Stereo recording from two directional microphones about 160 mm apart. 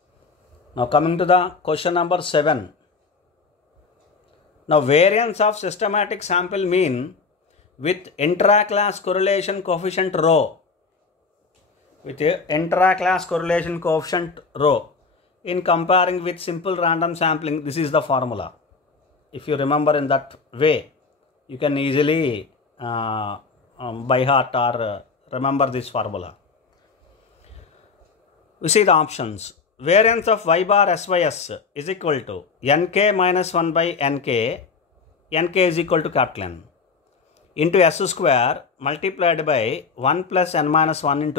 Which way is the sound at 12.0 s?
40° left (ahead or behind).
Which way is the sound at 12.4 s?
20° left (ahead or behind).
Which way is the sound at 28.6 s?
40° left (ahead or behind).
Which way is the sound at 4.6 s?
40° left (ahead or behind).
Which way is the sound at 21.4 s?
35° left (ahead or behind).